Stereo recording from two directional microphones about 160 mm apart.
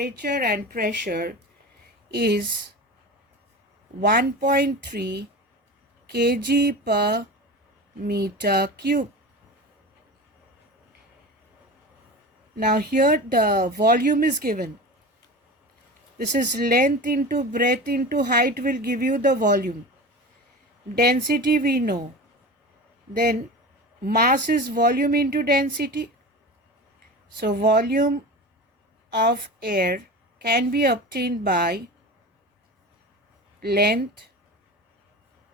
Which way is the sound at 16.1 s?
65° right (ahead or behind).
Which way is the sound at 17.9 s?
70° right (ahead or behind).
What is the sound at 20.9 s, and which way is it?
A woman's voice, 75° right (ahead or behind).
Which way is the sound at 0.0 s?
65° right (ahead or behind).